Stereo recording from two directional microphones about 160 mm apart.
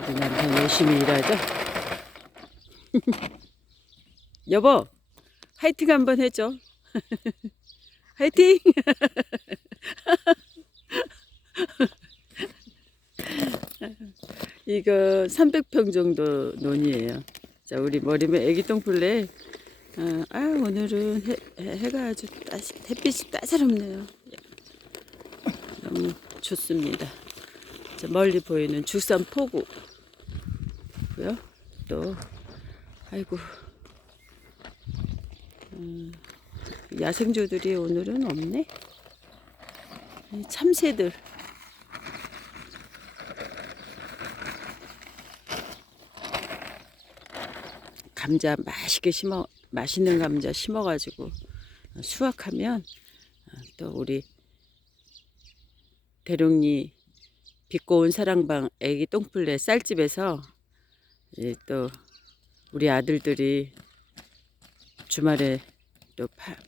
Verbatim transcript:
남편 열심히 일하죠. 여보, 화이팅 한번 해줘. 화이팅! 이거 삼백 평 정도 논이에요. 자, 우리 머리면 애기 똥풀레. 아, 아 오늘은 해, 해가 아주 따시, 햇빛이 따사롭네요. 너무 좋습니다. 자, 멀리 보이는 죽산 포구. 고요. 또, 아이고. 음, 야생조들이 오늘은 없네. 참새들. 감자 맛있게 심어, 맛있는 감자 심어가지고 수확하면 또 우리 대룡리 빛고운 사랑방 애기 똥풀레 쌀집에서 또 우리 아들들이 주말에 또 파,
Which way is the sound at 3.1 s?
40° left (ahead or behind).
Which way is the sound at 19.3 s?
90° left.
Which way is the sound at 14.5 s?
5° right (ahead or behind).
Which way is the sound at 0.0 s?
5° left (ahead or behind).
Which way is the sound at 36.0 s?
90° left.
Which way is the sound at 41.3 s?
70° right (ahead or behind).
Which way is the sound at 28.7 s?
Centre (ahead or behind).